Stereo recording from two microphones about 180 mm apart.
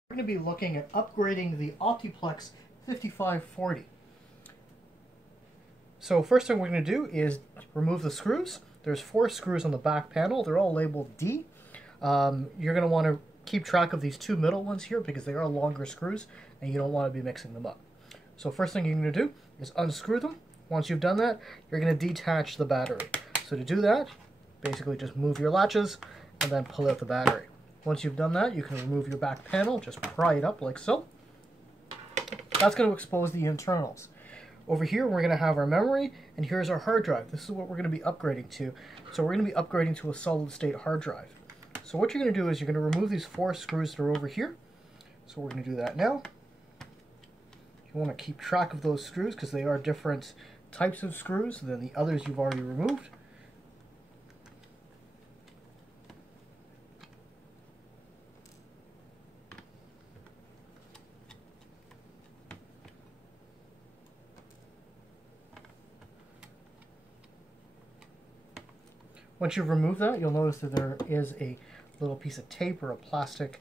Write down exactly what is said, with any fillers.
We're going to be looking at upgrading the Optiplex fifty-five forty. So first thing we're going to do is remove the screws. There's four screws on the back panel. They're all labeled D. Um, you're going to want to keep track of these two middle ones here because they are longer screws and you don't want to be mixing them up. So first thing you're going to do is unscrew them. Once you've done that, you're going to detach the battery. So to do that, basically just move your latches and then pull out the battery. Once you've done that, you can remove your back panel, just pry it up like so. That's going to expose the internals. Over here we're going to have our memory, and here's our hard drive. This is what we're going to be upgrading to. So we're going to be upgrading to a solid state hard drive. So what you're going to do is you're going to remove these four screws that are over here. So we're going to do that now. You want to keep track of those screws because they are different types of screws than the others you've already removed. Once you've removed that, you'll notice that there is a little piece of tape or a plastic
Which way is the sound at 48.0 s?
Centre (ahead or behind).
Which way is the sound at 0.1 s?
60° left (ahead or behind).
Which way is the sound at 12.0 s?
Centre (ahead or behind).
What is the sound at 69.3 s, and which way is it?
Speech, 5° right (ahead or behind).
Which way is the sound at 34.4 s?
Centre (ahead or behind).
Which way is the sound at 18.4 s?
Centre (ahead or behind).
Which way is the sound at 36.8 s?
Centre (ahead or behind).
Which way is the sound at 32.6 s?
5° left (ahead or behind).